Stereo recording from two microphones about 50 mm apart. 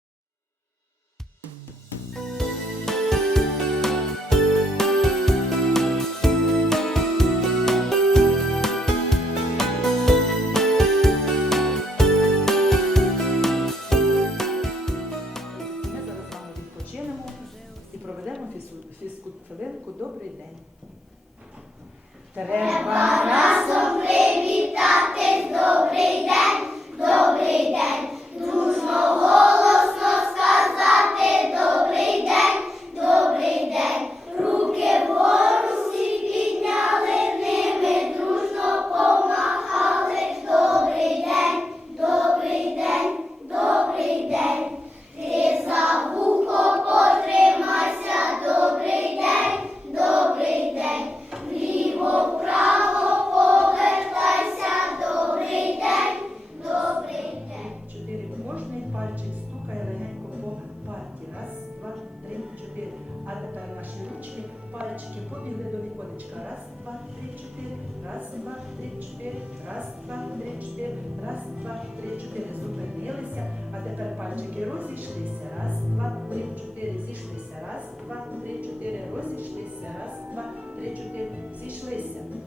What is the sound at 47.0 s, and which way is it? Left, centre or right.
Child singing, centre.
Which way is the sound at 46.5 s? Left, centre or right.
Centre.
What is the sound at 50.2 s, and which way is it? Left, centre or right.
Child singing, centre.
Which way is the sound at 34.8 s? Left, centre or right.
Centre.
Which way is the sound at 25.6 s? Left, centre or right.
Right.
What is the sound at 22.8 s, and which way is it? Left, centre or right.
Choir, centre.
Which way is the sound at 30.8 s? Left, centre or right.
Centre.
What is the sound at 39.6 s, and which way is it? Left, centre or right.
Choir, centre.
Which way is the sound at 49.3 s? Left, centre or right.
Centre.